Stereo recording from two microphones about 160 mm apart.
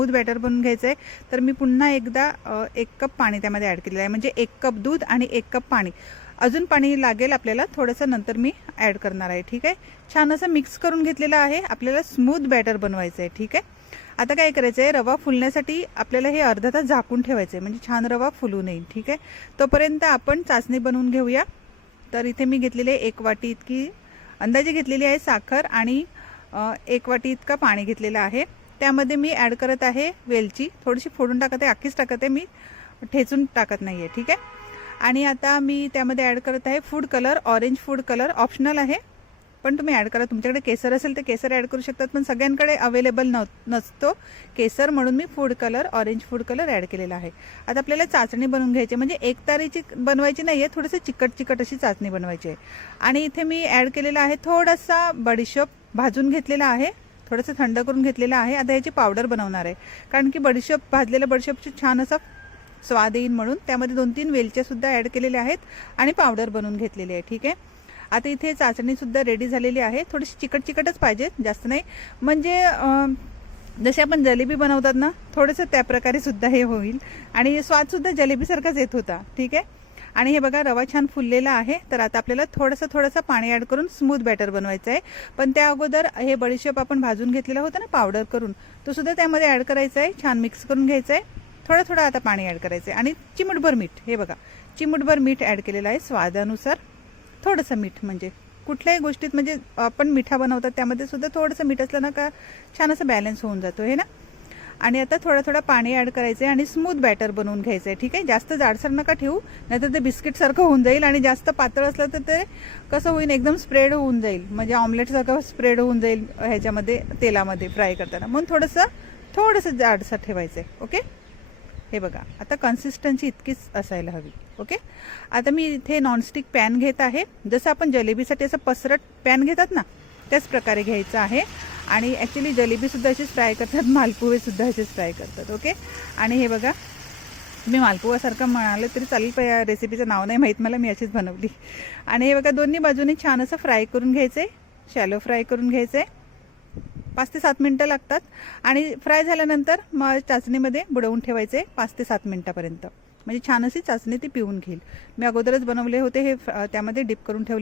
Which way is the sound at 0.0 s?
40° left (ahead or behind).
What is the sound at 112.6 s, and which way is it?
Speech, 35° left (ahead or behind).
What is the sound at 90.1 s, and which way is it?
Speech, 35° left (ahead or behind).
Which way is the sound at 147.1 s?
35° left (ahead or behind).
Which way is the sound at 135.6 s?
35° left (ahead or behind).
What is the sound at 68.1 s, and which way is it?
Speech, 35° left (ahead or behind).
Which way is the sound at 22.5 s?
35° left (ahead or behind).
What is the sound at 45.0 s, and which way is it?
Speech, 30° left (ahead or behind).